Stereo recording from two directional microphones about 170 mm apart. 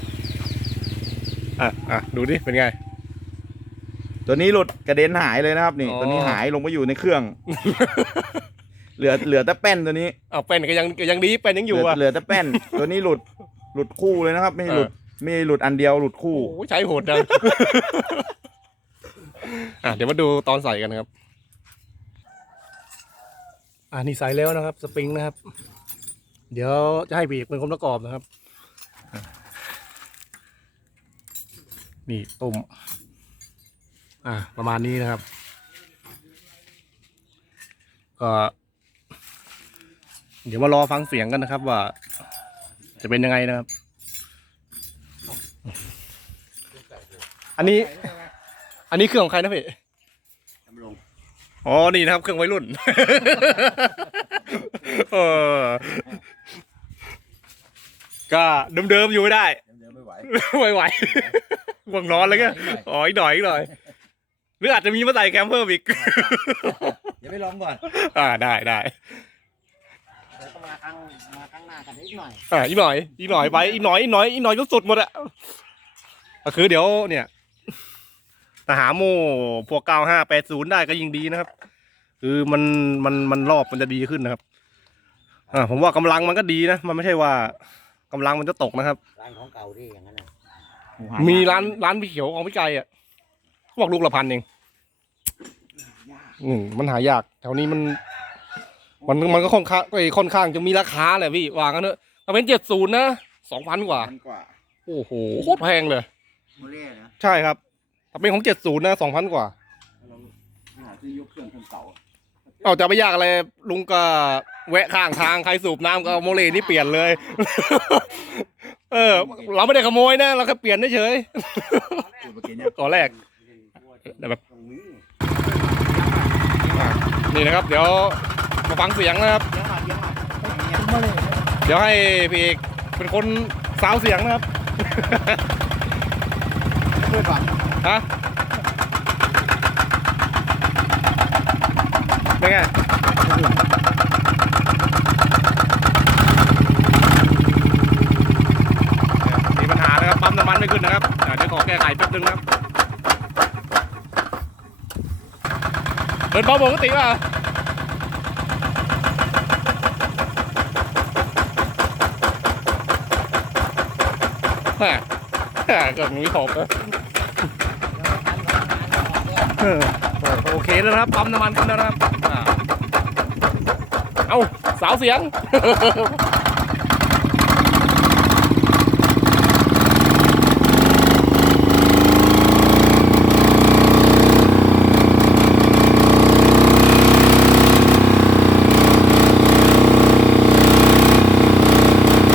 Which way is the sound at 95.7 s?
10° right (ahead or behind).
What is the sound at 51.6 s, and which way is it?
Speech, centre (ahead or behind).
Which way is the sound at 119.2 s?
Centre (ahead or behind).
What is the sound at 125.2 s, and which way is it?
Gunshot, 5° right (ahead or behind).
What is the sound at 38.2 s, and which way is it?
Speech, 5° right (ahead or behind).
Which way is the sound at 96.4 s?
20° right (ahead or behind).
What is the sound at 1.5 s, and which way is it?
Speech, centre (ahead or behind).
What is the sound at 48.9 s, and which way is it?
Speech, 5° right (ahead or behind).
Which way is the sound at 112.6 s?
20° right (ahead or behind).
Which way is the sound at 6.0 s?
Centre (ahead or behind).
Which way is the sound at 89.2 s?
40° left (ahead or behind).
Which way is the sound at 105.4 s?
10° right (ahead or behind).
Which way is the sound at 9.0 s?
10° right (ahead or behind).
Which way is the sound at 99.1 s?
20° right (ahead or behind).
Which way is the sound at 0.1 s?
70° right (ahead or behind).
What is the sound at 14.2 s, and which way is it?
Speech, 20° right (ahead or behind).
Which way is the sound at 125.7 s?
10° right (ahead or behind).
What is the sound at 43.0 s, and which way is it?
Speech, 5° right (ahead or behind).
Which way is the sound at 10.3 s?
5° left (ahead or behind).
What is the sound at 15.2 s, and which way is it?
Speech, 10° right (ahead or behind).